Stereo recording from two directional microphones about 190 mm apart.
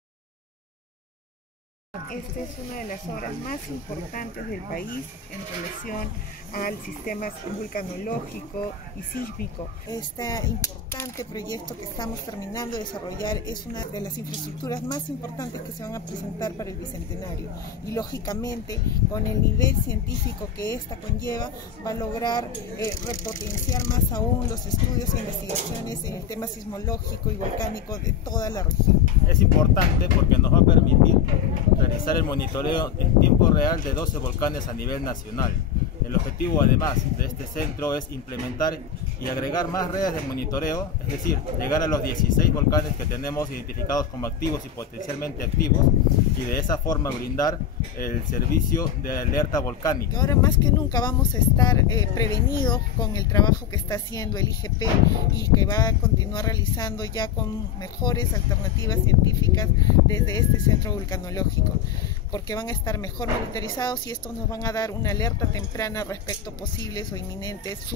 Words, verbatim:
Esta es una de las obras más importantes del país en relación al sistema vulcanológico y sísmico. Este importante proyecto que estamos terminando de desarrollar es una de las infraestructuras más importantes que se van a presentar para el Bicentenario y lógicamente con el nivel científico que esta conlleva va a lograr eh, repotenciar más aún los estudios e investigaciones en el tema sismológico y volcánico de toda la región. Es importante porque nos va a permitir realizar el monitoreo en tiempo real de doce volcanes a nivel nacional. El objetivo además de este centro es implementar y agregar más redes de monitoreo, es decir, llegar a los dieciséis volcanes que tenemos identificados como activos y potencialmente activos y de esa forma brindar el servicio de alerta volcánica. Ahora más que nunca vamos a estar eh, prevenidos con el trabajo que está haciendo el I G P y que va a continuar realizando ya con mejores alternativas científicas desde este centro vulcanológico, porque van a estar mejor monitorizados y estos nos van a dar una alerta temprana respecto a posibles o inminentes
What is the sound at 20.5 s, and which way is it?
Speech, 20° left (ahead or behind).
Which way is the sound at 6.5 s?
45° left (ahead or behind).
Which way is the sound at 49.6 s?
20° left (ahead or behind).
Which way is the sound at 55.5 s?
20° left (ahead or behind).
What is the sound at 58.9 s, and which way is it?
Speech, 20° left (ahead or behind).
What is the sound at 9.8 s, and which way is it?
Speech, 20° left (ahead or behind).